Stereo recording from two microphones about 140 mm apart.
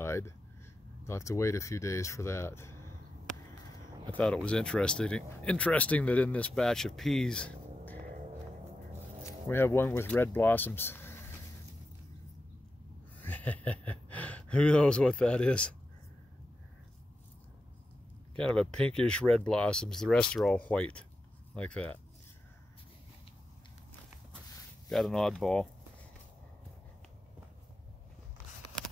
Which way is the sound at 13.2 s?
10° left (ahead or behind).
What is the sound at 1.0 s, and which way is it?
Speech, 20° left (ahead or behind).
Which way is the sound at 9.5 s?
15° left (ahead or behind).